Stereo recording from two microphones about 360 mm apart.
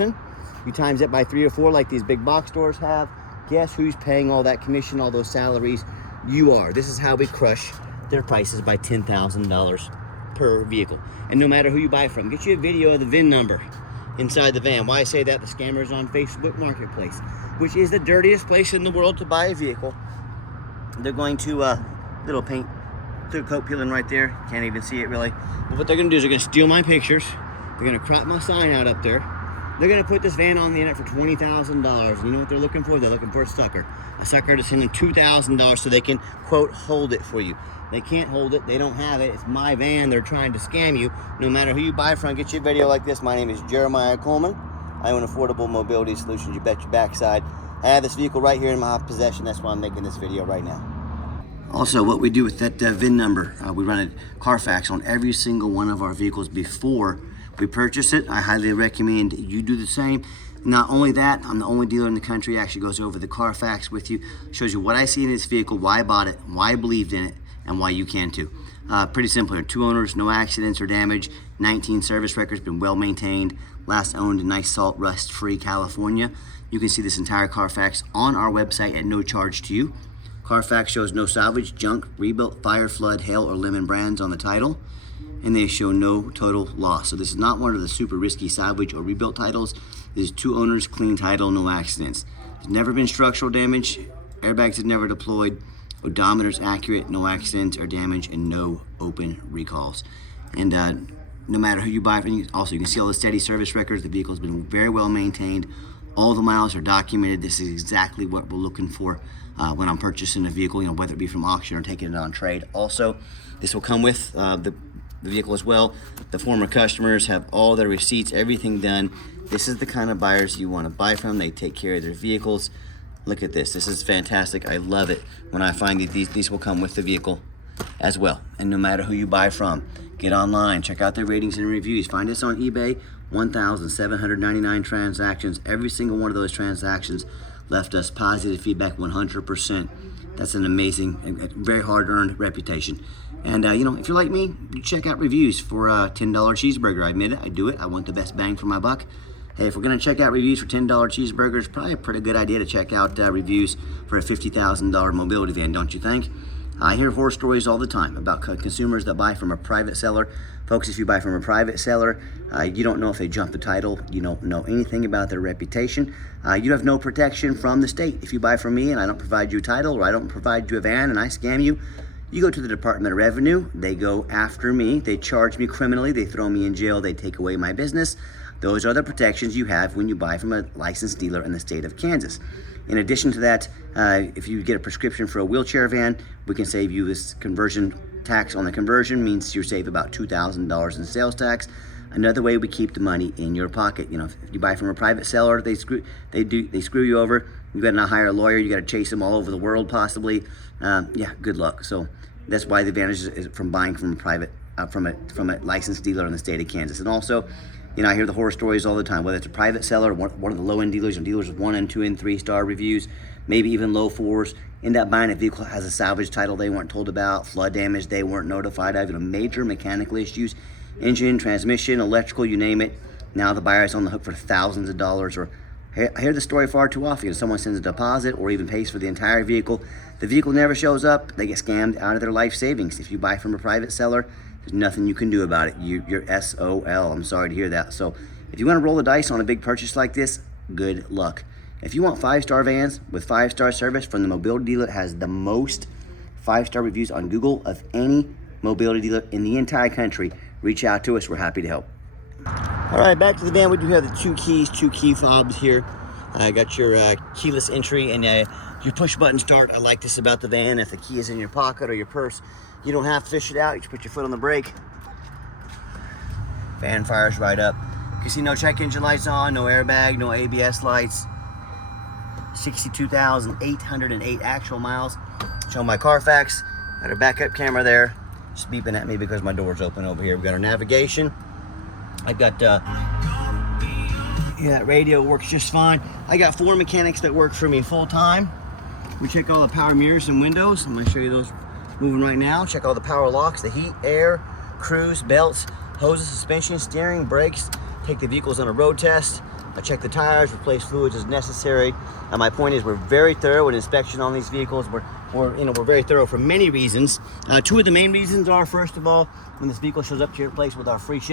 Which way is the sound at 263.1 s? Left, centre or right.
Left.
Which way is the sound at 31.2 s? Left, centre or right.
Left.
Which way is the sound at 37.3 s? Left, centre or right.
Centre.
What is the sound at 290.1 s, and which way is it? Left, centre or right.
Speech, centre.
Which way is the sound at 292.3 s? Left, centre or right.
Centre.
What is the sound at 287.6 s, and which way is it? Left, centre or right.
Speech, centre.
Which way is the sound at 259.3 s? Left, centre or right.
Centre.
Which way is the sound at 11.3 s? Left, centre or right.
Left.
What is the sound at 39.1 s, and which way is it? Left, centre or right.
Speech, left.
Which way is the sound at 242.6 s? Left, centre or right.
Left.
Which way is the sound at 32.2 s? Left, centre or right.
Left.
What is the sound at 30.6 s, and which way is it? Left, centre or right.
Speech, left.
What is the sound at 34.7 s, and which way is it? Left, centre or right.
Speech, left.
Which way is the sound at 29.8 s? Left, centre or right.
Left.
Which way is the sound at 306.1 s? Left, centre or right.
Left.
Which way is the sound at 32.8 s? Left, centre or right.
Left.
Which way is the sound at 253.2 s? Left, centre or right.
Left.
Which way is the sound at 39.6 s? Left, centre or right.
Left.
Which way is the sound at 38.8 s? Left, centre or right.
Left.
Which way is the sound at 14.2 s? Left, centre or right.
Centre.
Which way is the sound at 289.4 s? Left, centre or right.
Left.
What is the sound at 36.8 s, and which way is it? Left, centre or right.
Speech, left.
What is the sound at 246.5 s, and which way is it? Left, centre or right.
Speech, centre.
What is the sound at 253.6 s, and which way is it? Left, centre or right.
Speech, centre.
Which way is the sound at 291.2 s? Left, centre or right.
Left.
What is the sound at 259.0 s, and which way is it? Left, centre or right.
Speech, left.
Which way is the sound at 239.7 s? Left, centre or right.
Left.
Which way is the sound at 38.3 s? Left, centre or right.
Left.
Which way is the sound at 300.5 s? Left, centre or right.
Centre.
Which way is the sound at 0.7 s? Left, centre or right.
Left.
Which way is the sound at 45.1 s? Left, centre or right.
Centre.